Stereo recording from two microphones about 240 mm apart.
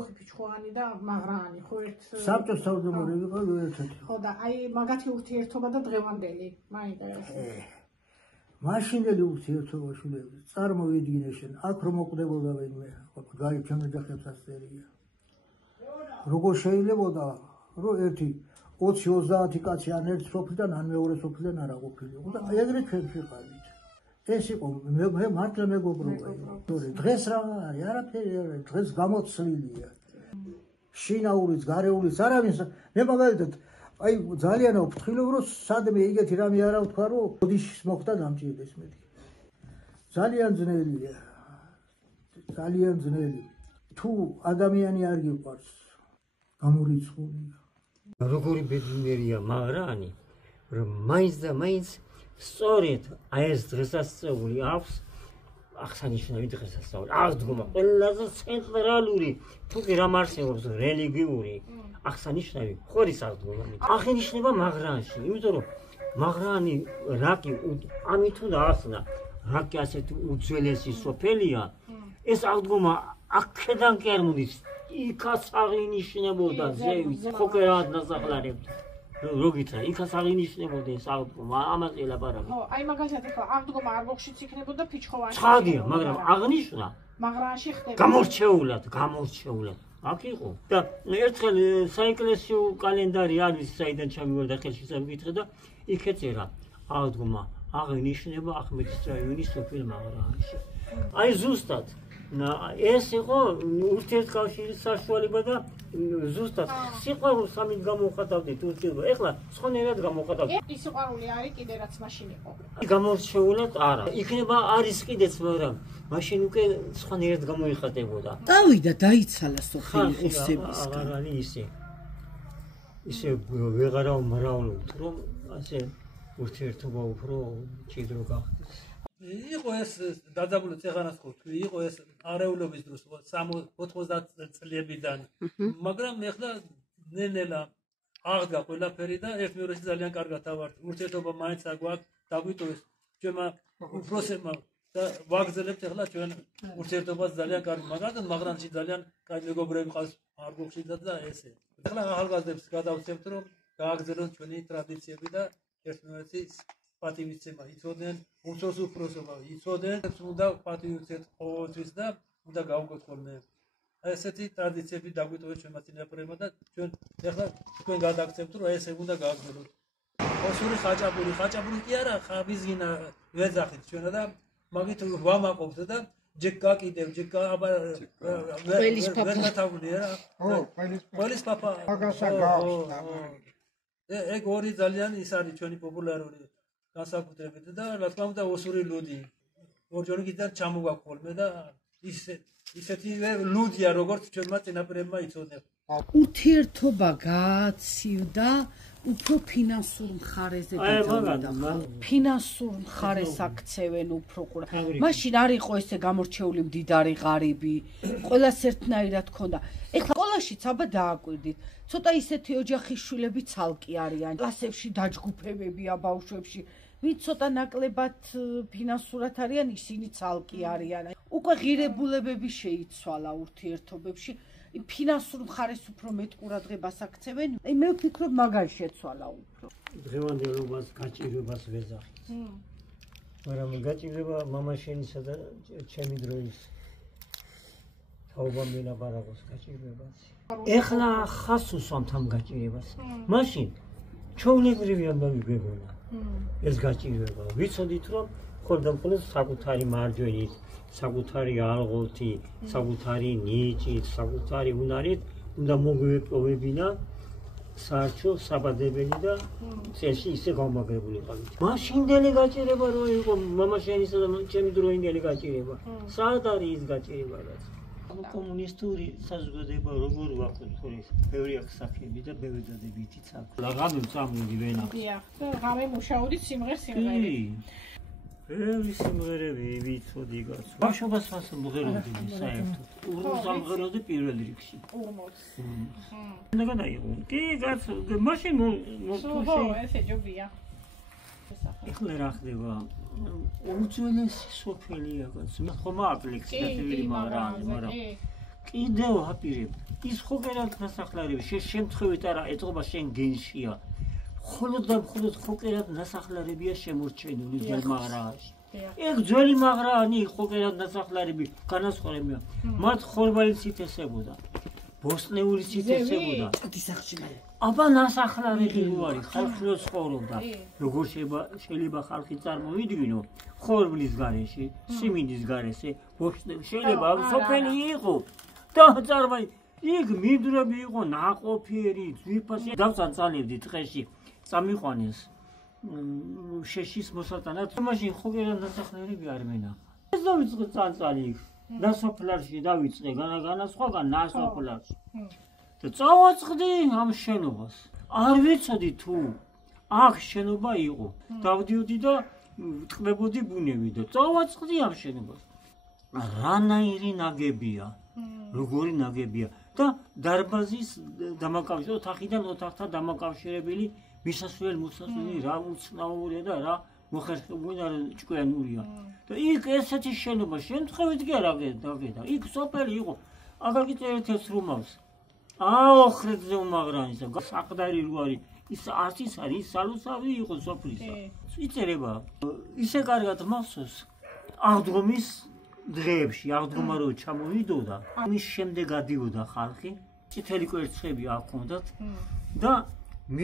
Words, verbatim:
ფიჩხუანი და მაგრანი ხო ერთ საბჭოს თავმჯდომარე ვიყავ ერთად ხო და აი მაგათი ურთიერთობა და დღევანდელი მაინტერესებს მაშინდელი ურთიერთობა შვილები წარმოვიდგინე შენ აქ რომ მოკვდებოდა ვინმე გაი ჩემი ძახებს ასწერია როგორ შეიძლებოდა რომ ერთი ოცი ოცდაათი კაცი ან ერთ სოფლიდან ან მეორე სოფლიდან არა ყოფილიყო და ეგრე ჩვენ ვიყავით ეს იყო მე მართლა მეგობრობა დღეს რა არის არაფერი არა დღეს გამოცლილია შინაურიც გარეულიც არავის მე მაგალითად აი ძალიან ვფრთხილობ რომ სადმე იგეთი რამე არა ვთქვა რომ ბოდიშის მოხდა დამჭირდეს მეთქი ძალიან ძნელია ძალიან ძნელი თუ ადამიანი არ გიყვარს გამორიცხულია როგორი ბედნიერია მაგრანი რომ მაინც და მაინც სწორედ აი ეს დღესასწაული აქვს აღსანიშნავი დღესასწაული აღდგომა ყველაზე ცენტრალური თუკი რამ არსებობს რელიგიური აღსანიშნავი ხორის აღდგომა აღინიშნება მაგრანში იმიტომ რომ მაგრანი რაკი ამით უნდა ახსნა რაკი ასეთი უძველესი სოფელია ეს აღდგომა აქედან კი არ მოდის იქაც აღინიშნებოდა ზევით ხოკერად ნასახლარებთ როგიცა იქაც აღინიშნებოდა ეს აღდგომა ამაზე ლაპარაკი ხო აი მაგალითად ახლა აღდგომა არბოხშიც იქნებოდა ფიჩხოვანში ცხადია მაგრამ აღნიშნა მაგრანში ხდება გამორჩეულად გამორჩეულად აქ იყო და ერთხელ საეკლესიო კალენდარი არის საიდან ჩამივარდა ხელში სამკითხე და იქ ეწერა აღდგომა აღინიშნება ახმეტისწრაინის სოფელ მაგრანში აი ზუსტად ეს იყო ურთიერთკავშირის საშუალება და ზუსტად სიყვარულს ამით გამოხატავდით ურთიერთობა ეხლა სხვანაირად გამოხატავდით ის სიყვარული არის კიდე რაც მაშინ იყო გამორჩეულად არა იქნება არის კიდეც მაგრამ მაშინ უკვე სხვანაირად გამოიხატებოდა დავიდა დაიცალა სოფელი ოსებისგან აღარ არის ისე ისე ვეღარავ მრავლობთ რომ ასე ურთიერთობა უფრო ჭიდრო გახდეს იყო ეს დაძაბული წეღანას ხუთი იყო ეს არეულობის დროს ოთხმოცდაათი წლებიდან მაგრამ ეხლა ნენელა აღდგა ყველაფერი და ერთმეორეში ძალიან კარგად ავართ ურთიერთობა მაინც აგვაქვს დაგვიტოვეს ჩვენმა უფროსებმა და ვაგრძელებთ ეხლა ჩვენ ურთიერთობას ძალიან კარგი მაგრამ მაგრანში ძალიან კარგი მეგობრები ყავს არგოხში და ესე ეხლა ახალგაზრდებს გადავცემთ რომ გააგრძელონ ჩვენი ტრადიციები და ერთმეორეში პატივისცემა იცოდნენ, უმცროს უფროსობა იცოდნენ, უნდა პატივისცეთ ყოველთვის და უნდა გავუკეთებდნენ. ესეთი ტრადიციები დაგვიტოვეს ჩვენმა წინაპრებმა და ჩვენ ეხლა თქვენ გადაგცემთ რომ ესე უნდა გააგრძელოთ. ოსური ხაჭაპური, ხაჭაპური კი არა, ხაბიზგინა ვეძახით ჩვენა და მაგით ვამაყობთ და ჯეკ გაკიდევ, ჯეკ აბა ყველის პაპა. ხო, ყველის პაპა. აგასა გავხსნა. ეგ ორი ძალიან ის არის ჩვენი პოპულარული განსაკუთრებით და რა თქმა უნდა ოსური ლუდი ორჯერ კიდე ჩამოვაქვს ხოლმე და ისე ისეთივე ლუდია როგორც ჩვენმა წინაპრებმა იცოდნენ ურთიერთობა გააცივდა უფრო ფინანსურ მხარეზე და ფინანსურ მხარეს აქცევენ უფრო ყურა მაშინ არ იყო ესე გამორჩეული მდიდარი ღარიბი ყველას ერთნაირად ქონდა ეხლა სკოლაშიც აბა დააკვირდით ცოტა ისეთი ოჯახის შვილები ცალკე არიან კლასებში დაჯგუფებებია ბავშვებს ვინც ცოტა ნაკლებად ფინანსურად არიან, ისინი ცალკე არიან. უკვე ღირებულებები შეიცვალა ურთიერთობებში, ფინანსურ მხარეს უფრო მეტ ყურადღებას აქცევენ. მე ვფიქრობ, მაგარი შეცვალა უფრო. დღევანდელობას გაჭირვებას ვეძახით. მაგრამ გაჭირვება მამაშენისა და ჩემი დროის თაობამ ელაპარაკოს გაჭირვებაც. ეხლა ხას უსვამთ ამ გაჭირვებას. მაშინ ჩვეულებრივი ამბავი გვეგონა. ეს გაჭირვება. ვიცოდით რომ ხორდამხოლოდ საკუთარი მარჯვენით, საკუთარი ალღოთი, საკუთარი ნიჭით, საკუთარი უნარით უნდა მოგვეპოვებინა საარჩევნო საბადებელი და წელში ისე გამაგრებული იყავით. მაშინდელი გაჭირება რო იყო მამაშენისა და ჩემი დროინდელი გაჭირება. სად არის ის გაჭირება რაც? კომუნისტური საზოგადოება როგორ ვახოთ თორე ბევრი აქვს სახეები და ბევრი დადებითიც აქვს. ლაღამი წამული ვენა. დიახ, და ღამე მუშაობდით სიმღერ სიმღერები. ბევრი სიმღერები ვიცოდი გასულ. ბავშვობას ვასმღეროდი საერთოდ. ურმოს ამღეროდი პირველ რიგში. ურმოს. ნაგა დაიღო. კი, გასულ. მაშინ მოვთხოვე. ესე ჯობია. ეხლა რა ხდება? უძველესი სოფელია კაცო. ხომ აპლექსი მაგრამ მაგრამ კიდევ აპირებ. ის ხო კერად ნასახლარები შემთხვევით არა ეთყობა შენ გენშია. მხოლოდ და მხოლოდ ხო კერად ნასახლარებია შემორჩენილი ჯელმაღრაში. ეგ ძველი მაღრანი ხო კერად ნასახლარები განასხვავებია. მათ ხორბალიც ითესებოდა. ბოსნეულიც ითესებოდა. აბა ნასახლარები უარი ხალხი ცხოვრობდა. როგორ შეიძლება ხალხი წარმოვიდგინო ხორბლის გარეშე, სიმინდის გარეშე, შეიძლება სოფელი იყო და წარმოვი იქ მინდვრები იყო ნაყოფიერი, ძვირფასი დავწანწალებდი ტყეში. წამიყვანეს შეშის მოსატანად. მაშინ ხო კერად ნასახლარები არ მენახა. ეს დავიწყე წანწალი იქ ნასოფლარში დავიწყე განასხვავდა ნასოფლარში. და წავაწყდი ამ შენობას. არ ვიცოდი თუ აქ შენობა იყო. დავდიოდი და ვტყბებოდი ბუნები და წავაწყდი ამ შენობას. რანაირი ნაგებია, როგორი ნაგებია და დარბაზის დამაკავშირებელი ოთახიდან ოთახთან დამაკავშირებელი მისასვლელი მოსასვლელი რა უცნაურია და რა მოხერხებული და ჭკვიანურია. და იქ ესეთი შენობა შემთხვევით კი არ აგედა. იქ სოფელი იყო. აგაგით ერთ-ერთ რუმავს. აოხრეთზე უმაღრანისა საყდარი რუარი ის არც არის სალუსავი იყო სოფლისა. იწერება ისე კარგად მახსოვს აღდგომის დღეებში აღდგომა რო ჩამოვიდოდა ამის შემდეგ ადიოდა ხალხი წითელი კვერცხები აქ ჰქონდათ და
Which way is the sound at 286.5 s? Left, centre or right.
Centre.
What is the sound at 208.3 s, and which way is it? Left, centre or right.
Speech, centre.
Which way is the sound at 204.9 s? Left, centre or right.
Centre.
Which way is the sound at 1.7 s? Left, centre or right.
Right.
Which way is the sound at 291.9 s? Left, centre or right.
Centre.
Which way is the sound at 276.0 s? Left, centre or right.
Right.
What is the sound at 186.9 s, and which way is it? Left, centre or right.
Speech, left.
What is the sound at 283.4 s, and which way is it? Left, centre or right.
Speech, centre.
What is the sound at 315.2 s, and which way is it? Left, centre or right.
Speech, centre.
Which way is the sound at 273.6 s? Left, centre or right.
Centre.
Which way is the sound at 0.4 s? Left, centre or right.
Right.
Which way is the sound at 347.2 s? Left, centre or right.
Centre.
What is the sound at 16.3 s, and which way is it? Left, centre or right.
A man's voice, centre.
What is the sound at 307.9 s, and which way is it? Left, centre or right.
Speech, centre.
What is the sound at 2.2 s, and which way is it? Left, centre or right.
Speech, centre.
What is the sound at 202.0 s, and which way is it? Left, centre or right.
Speech, centre.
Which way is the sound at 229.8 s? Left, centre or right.
Centre.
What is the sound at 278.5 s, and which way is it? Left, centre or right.
Speech, centre.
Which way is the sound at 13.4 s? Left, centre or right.
Centre.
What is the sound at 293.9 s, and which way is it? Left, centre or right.
Speech, centre.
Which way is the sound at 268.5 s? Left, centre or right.
Centre.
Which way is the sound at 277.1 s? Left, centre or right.
Centre.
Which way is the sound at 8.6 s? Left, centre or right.
Centre.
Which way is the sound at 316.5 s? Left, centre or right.
Left.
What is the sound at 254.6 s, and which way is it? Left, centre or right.
Speech, centre.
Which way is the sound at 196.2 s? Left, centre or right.
Left.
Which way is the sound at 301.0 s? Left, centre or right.
Centre.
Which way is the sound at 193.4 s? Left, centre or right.
Left.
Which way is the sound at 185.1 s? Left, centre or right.
Left.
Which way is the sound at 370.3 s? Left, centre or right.
Centre.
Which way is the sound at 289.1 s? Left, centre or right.
Right.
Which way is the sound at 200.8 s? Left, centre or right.
Centre.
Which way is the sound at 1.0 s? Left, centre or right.
Centre.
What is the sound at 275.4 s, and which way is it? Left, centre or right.
A woman's voice, centre.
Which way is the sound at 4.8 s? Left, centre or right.
Centre.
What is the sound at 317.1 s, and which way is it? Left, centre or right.
Speech, centre.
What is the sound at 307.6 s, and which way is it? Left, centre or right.
Speech, centre.